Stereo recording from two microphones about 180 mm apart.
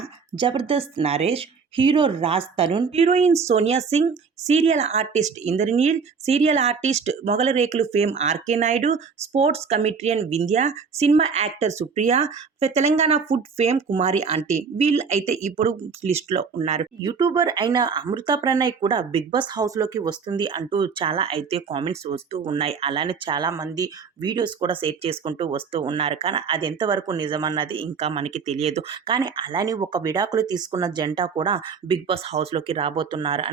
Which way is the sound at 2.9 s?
40° right (ahead or behind).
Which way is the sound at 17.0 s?
25° right (ahead or behind).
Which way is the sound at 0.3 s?
30° right (ahead or behind).